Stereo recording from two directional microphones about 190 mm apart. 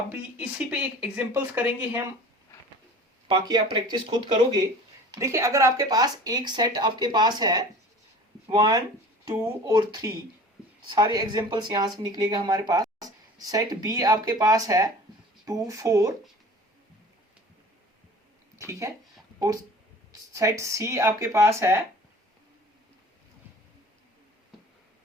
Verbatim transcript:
अभी इसी पे एक एग्जांपल्स करेंगे हम, बाकी आप प्रैक्टिस खुद करोगे। देखिए अगर आपके पास एक सेट आपके पास है वन टू और थ्री, सारे एग्जांपल्स यहां से निकलेगा हमारे पास। सेट बी आपके पास है टू फोर, ठीक है, और सेट सी आपके पास है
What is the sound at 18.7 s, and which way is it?
Speech, 15° right (ahead or behind).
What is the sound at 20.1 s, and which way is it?
Speech, 15° right (ahead or behind).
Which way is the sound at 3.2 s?
25° right (ahead or behind).